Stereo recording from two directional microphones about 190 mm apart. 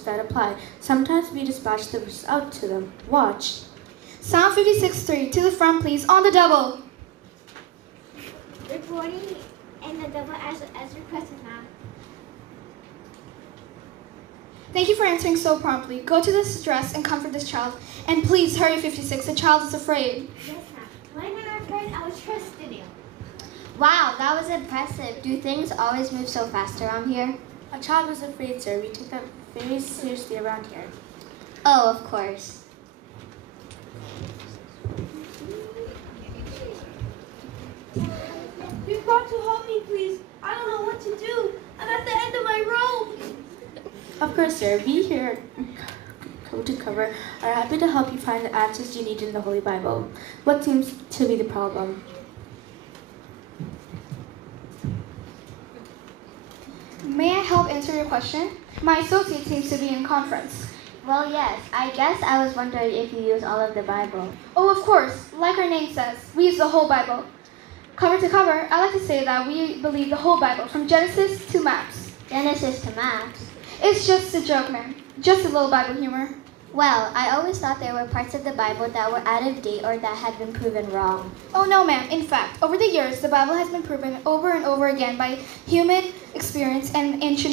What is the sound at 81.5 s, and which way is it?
A woman's voice, 40° right (ahead or behind).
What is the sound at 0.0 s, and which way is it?
A woman's voice, 45° right (ahead or behind).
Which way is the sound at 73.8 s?
30° right (ahead or behind).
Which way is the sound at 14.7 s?
35° right (ahead or behind).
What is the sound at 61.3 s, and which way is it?
A woman's voice, 30° right (ahead or behind).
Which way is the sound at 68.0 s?
30° right (ahead or behind).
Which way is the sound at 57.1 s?
40° right (ahead or behind).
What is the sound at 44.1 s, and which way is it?
A woman's voice, 35° right (ahead or behind).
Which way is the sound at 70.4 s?
30° right (ahead or behind).